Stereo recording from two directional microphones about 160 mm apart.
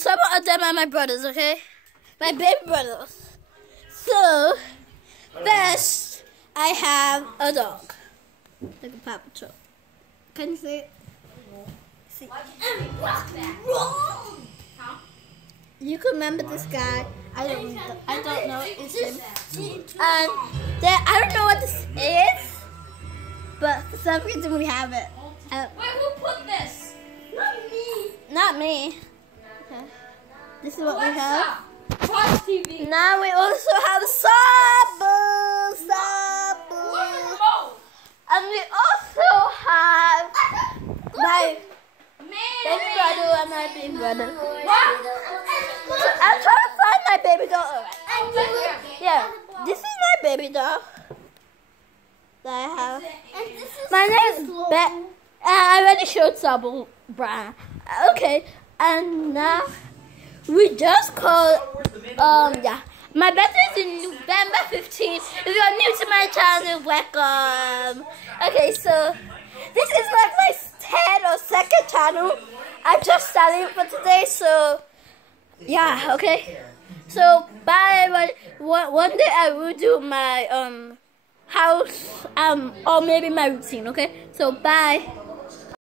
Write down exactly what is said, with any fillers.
So I brought them and my brothers, okay? My baby brothers. So, first, I have a dog. Like a Paw Patrol. Can you see it? See. You can remember this guy. I don't I don't know it's him. And then I don't know what this is, but for some reason we have it. Uh, Wait, who put this? Not me. Not me. Okay. This is what Alexa, we have. Watch T V. Now we also have Sabu, Sabu. And we also have my baby brother and my baby brother. So I'm trying to find my baby doll. Yeah, this is my baby doll that I have. My name is Beth. I already showed Sabu Brian. Okay, and now we just called. Um, yeah, my birthday is in November fifteenth. If you're new to my channel, welcome. Okay, so this is like my third or second channel. I'm just starting for today, so yeah, okay. So bye. One one day I will do my um house um or maybe my routine. Okay, so bye.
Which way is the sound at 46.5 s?
10° left (ahead or behind).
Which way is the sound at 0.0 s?
10° right (ahead or behind).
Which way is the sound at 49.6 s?
Centre (ahead or behind).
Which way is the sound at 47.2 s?
20° right (ahead or behind).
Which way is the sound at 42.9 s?
Centre (ahead or behind).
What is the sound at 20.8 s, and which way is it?
A woman's voice, 10° right (ahead or behind).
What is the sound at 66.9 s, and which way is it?
Speech, 10° right (ahead or behind).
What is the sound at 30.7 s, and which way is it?
A woman's voice, 10° left (ahead or behind).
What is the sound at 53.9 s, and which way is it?
Child singing, 10° left (ahead or behind).